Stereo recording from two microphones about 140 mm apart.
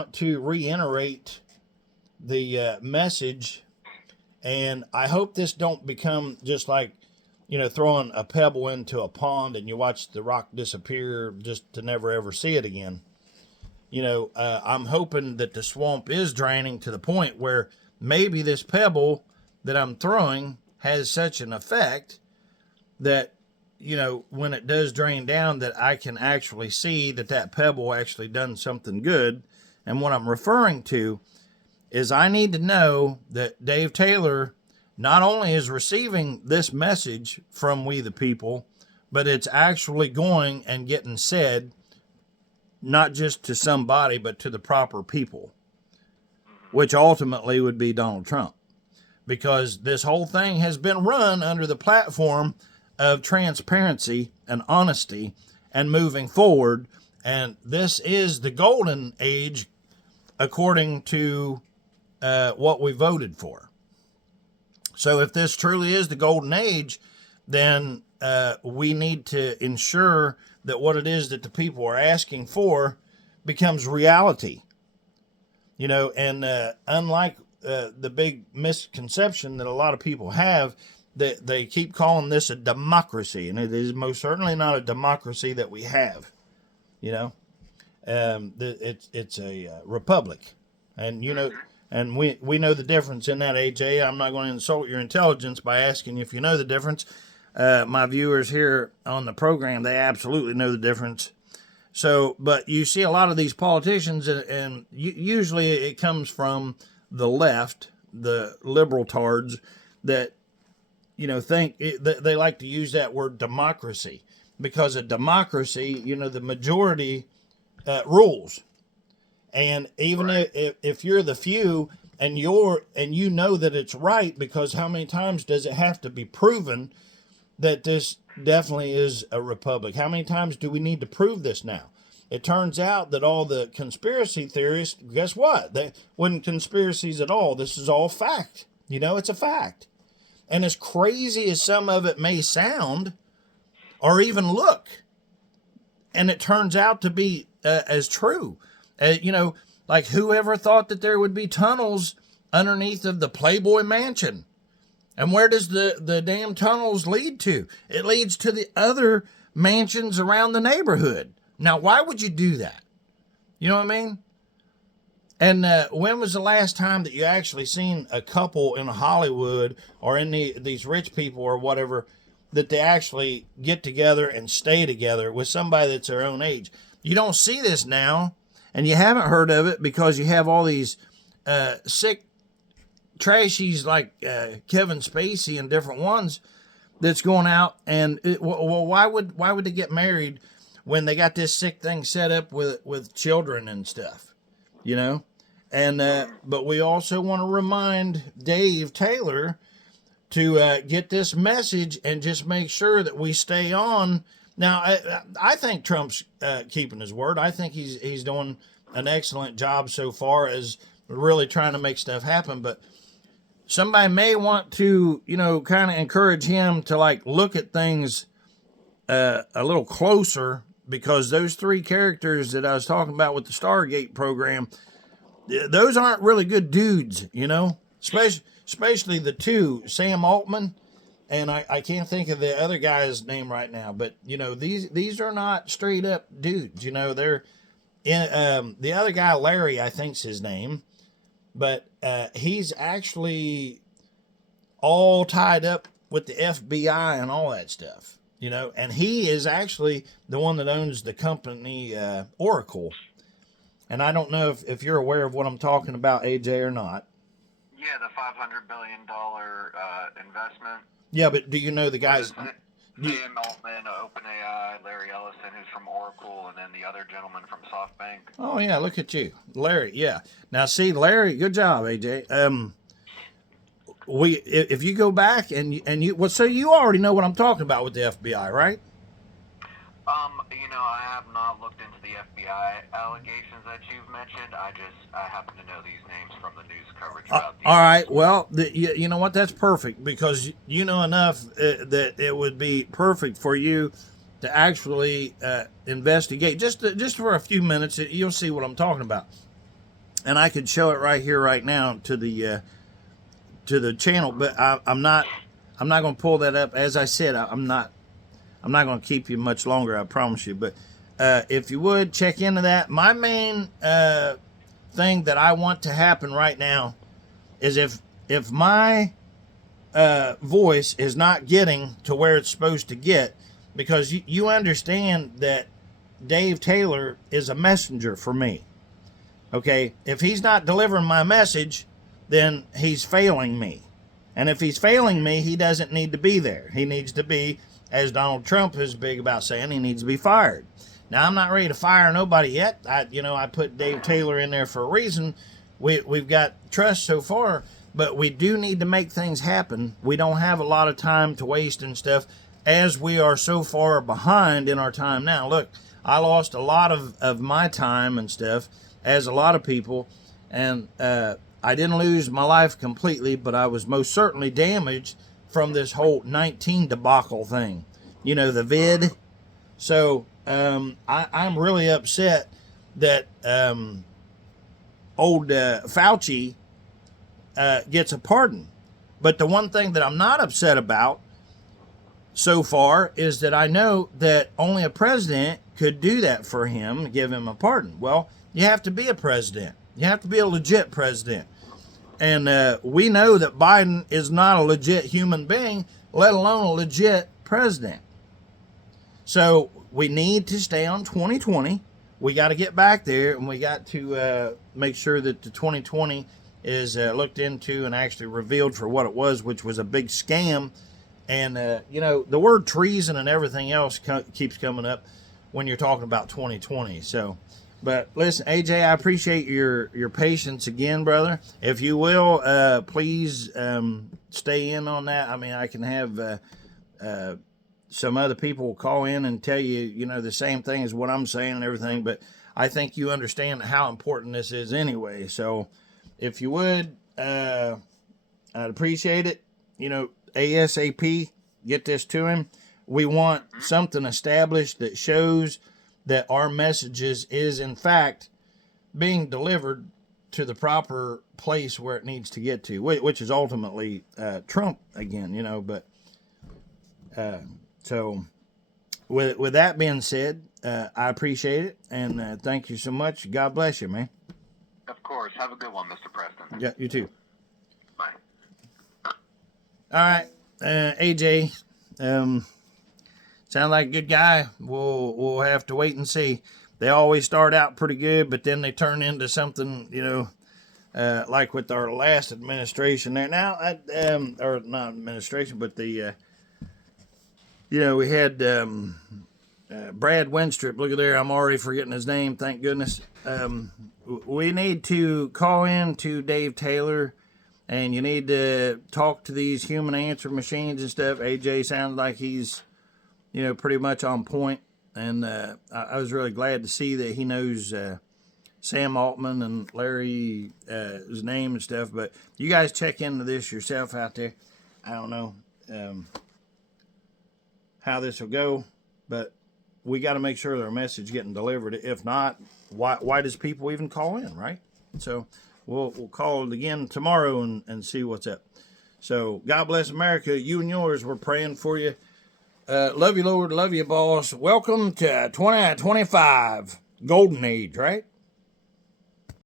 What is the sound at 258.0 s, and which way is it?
Speech, 40° left (ahead or behind).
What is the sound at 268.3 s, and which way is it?
Speech, 30° right (ahead or behind).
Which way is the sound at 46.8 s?
25° right (ahead or behind).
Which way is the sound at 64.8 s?
25° right (ahead or behind).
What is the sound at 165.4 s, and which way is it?
Speech, 30° right (ahead or behind).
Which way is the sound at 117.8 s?
30° right (ahead or behind).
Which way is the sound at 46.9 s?
25° right (ahead or behind).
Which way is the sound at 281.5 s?
45° left (ahead or behind).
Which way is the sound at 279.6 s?
40° left (ahead or behind).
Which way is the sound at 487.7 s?
20° right (ahead or behind).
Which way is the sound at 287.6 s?
20° right (ahead or behind).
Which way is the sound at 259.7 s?
40° left (ahead or behind).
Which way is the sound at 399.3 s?
30° right (ahead or behind).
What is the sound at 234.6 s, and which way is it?
Speech, 30° right (ahead or behind).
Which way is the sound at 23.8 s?
30° right (ahead or behind).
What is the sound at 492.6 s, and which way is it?
Speech, 25° right (ahead or behind).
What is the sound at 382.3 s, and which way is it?
Speech, 25° right (ahead or behind).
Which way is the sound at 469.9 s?
25° right (ahead or behind).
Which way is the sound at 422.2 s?
25° right (ahead or behind).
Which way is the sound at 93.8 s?
30° right (ahead or behind).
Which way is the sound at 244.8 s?
35° right (ahead or behind).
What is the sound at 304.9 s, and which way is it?
Speech, 25° right (ahead or behind).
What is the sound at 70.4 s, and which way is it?
Speech, 30° right (ahead or behind).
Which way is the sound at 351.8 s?
30° right (ahead or behind).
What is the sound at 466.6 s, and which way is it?
Speech, 25° right (ahead or behind).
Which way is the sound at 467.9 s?
40° left (ahead or behind).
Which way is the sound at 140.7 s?
35° right (ahead or behind).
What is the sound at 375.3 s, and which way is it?
Speech, 20° right (ahead or behind).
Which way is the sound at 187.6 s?
25° right (ahead or behind).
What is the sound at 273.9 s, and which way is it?
Speech, 25° right (ahead or behind).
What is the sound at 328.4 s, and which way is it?
Speech, 20° right (ahead or behind).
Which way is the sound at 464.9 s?
35° left (ahead or behind).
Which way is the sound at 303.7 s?
25° right (ahead or behind).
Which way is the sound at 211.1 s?
35° right (ahead or behind).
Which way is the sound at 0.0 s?
25° right (ahead or behind).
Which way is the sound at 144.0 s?
30° right (ahead or behind).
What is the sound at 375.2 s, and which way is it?
A man's voice, 20° right (ahead or behind).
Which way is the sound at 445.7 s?
30° right (ahead or behind).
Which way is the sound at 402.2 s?
30° right (ahead or behind).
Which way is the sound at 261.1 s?
30° right (ahead or behind).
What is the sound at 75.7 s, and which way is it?
A man's voice, 30° right (ahead or behind).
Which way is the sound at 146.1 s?
30° right (ahead or behind).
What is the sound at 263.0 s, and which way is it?
Speech, 40° left (ahead or behind).